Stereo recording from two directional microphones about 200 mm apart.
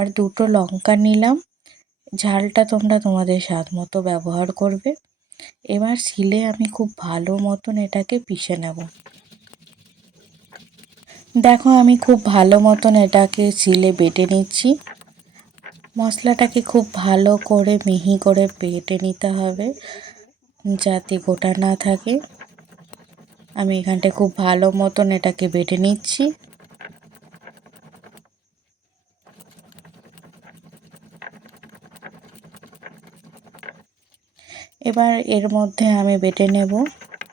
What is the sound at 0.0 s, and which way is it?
Speech, 20° right (ahead or behind).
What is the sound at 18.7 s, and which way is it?
Speech, 25° right (ahead or behind).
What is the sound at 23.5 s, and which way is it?
Speech, 25° right (ahead or behind).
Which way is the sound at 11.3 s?
30° right (ahead or behind).